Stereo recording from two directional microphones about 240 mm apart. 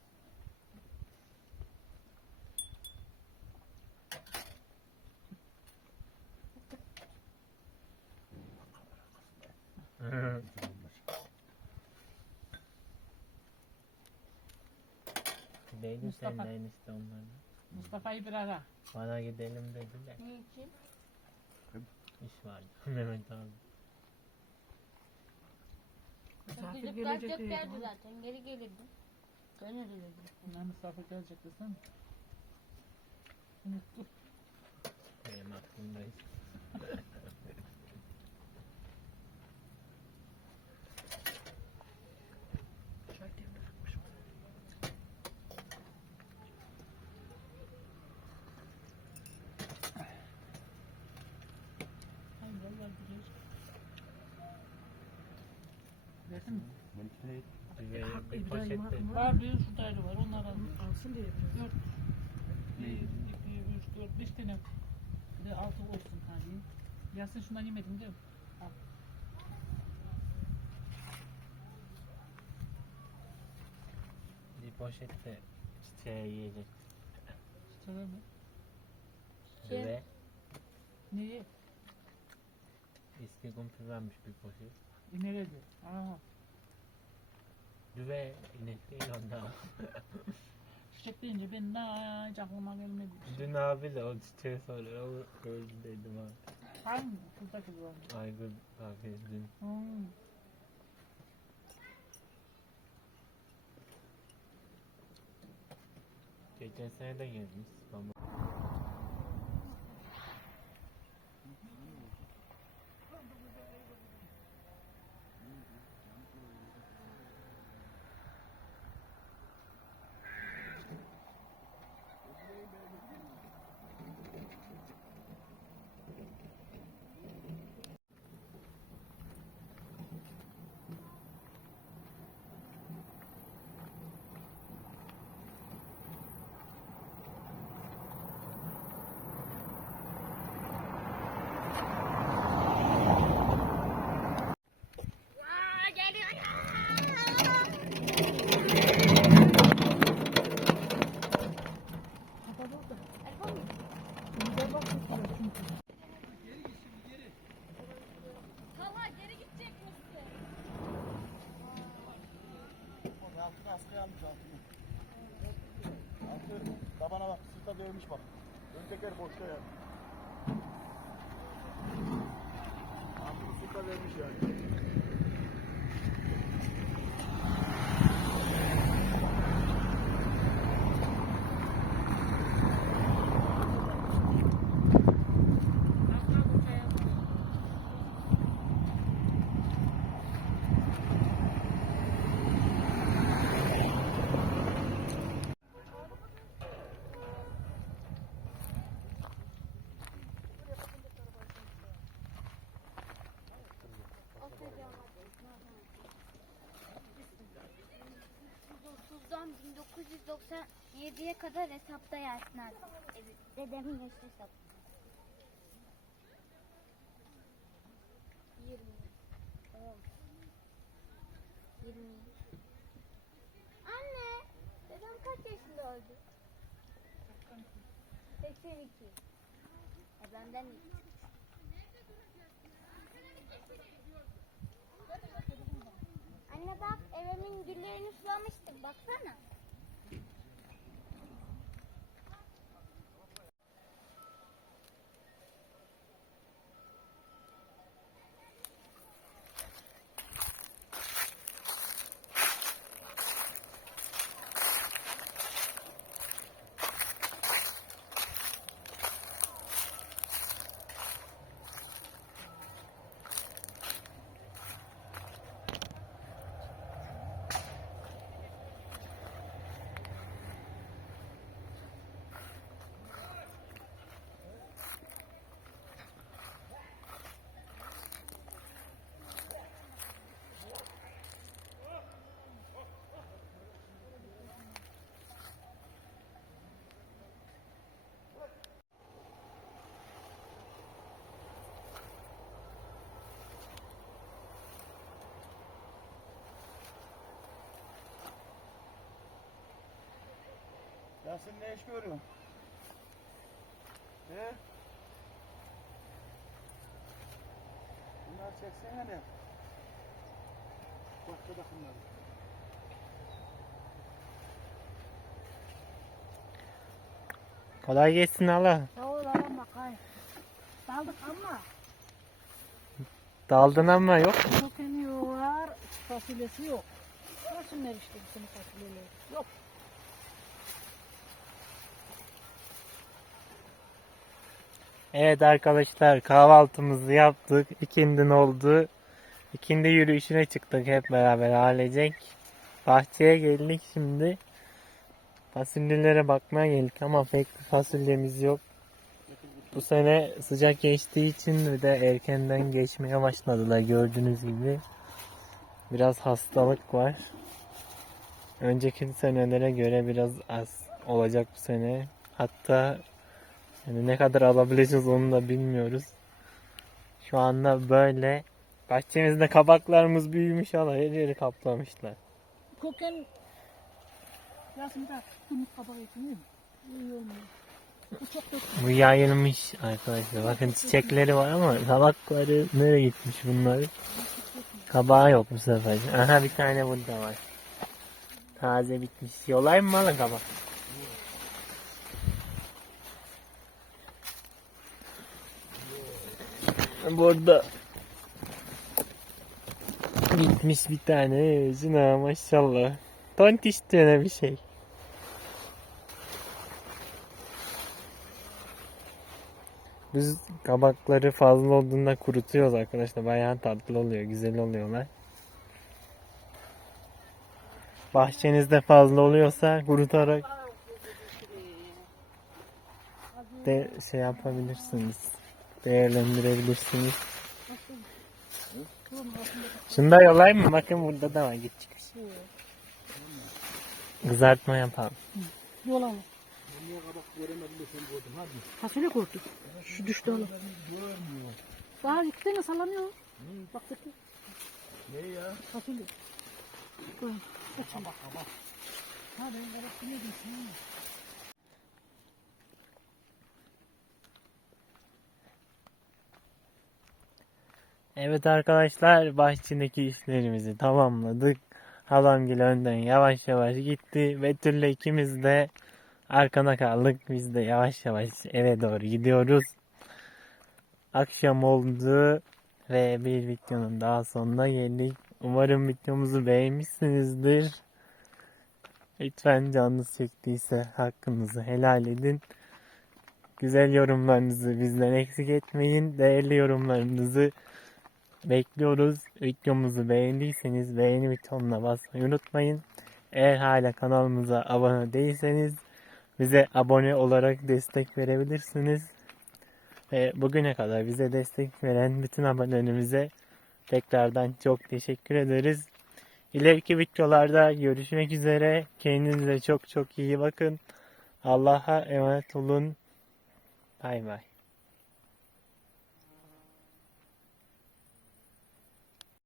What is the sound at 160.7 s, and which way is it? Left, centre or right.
Thunder, centre.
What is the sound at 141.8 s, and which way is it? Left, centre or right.
Vehicle, centre.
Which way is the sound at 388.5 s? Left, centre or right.
Centre.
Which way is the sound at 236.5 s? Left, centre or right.
Centre.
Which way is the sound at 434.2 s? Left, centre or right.
Centre.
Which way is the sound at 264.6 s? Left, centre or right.
Centre.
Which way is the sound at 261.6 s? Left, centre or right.
Centre.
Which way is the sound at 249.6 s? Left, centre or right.
Centre.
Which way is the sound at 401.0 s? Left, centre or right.
Centre.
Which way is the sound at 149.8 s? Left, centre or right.
Centre.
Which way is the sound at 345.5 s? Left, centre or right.
Centre.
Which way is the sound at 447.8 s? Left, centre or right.
Left.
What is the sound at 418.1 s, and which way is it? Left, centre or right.
Speech, centre.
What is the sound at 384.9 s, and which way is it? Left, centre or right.
Speech, centre.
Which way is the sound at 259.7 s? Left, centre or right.
Centre.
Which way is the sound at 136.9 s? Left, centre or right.
Centre.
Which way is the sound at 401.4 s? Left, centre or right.
Centre.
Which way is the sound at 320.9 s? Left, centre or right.
Centre.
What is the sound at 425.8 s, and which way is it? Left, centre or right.
Speech, centre.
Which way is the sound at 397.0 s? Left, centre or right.
Centre.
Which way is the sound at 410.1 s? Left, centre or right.
Centre.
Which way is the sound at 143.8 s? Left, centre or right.
Centre.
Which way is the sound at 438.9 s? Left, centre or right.
Centre.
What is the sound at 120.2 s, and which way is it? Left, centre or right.
Neigh, right.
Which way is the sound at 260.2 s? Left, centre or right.
Centre.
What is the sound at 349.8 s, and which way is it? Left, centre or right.
Speech, centre.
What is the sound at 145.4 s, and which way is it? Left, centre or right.
Children playing, right.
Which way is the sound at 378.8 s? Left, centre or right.
Centre.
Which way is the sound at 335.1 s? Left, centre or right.
Centre.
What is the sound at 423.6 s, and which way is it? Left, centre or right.
Speech, centre.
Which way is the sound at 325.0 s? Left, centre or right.
Centre.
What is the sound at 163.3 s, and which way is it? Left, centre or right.
Vehicle, left.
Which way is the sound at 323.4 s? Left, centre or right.
Centre.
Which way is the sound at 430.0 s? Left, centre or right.
Centre.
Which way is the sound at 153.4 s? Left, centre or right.
Centre.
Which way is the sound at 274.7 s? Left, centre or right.
Centre.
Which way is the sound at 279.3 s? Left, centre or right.
Centre.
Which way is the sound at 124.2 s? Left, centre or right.
Right.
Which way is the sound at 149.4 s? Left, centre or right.
Centre.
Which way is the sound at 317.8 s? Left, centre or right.
Centre.